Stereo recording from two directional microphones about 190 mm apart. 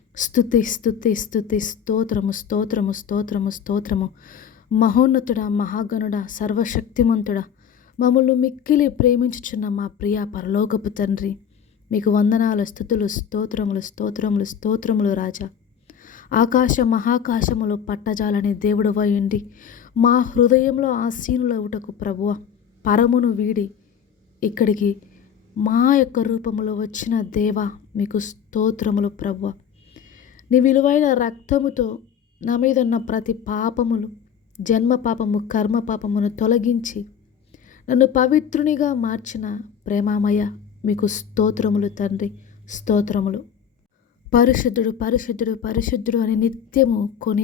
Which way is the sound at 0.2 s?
40° left (ahead or behind).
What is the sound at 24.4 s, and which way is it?
A woman's voice, 45° left (ahead or behind).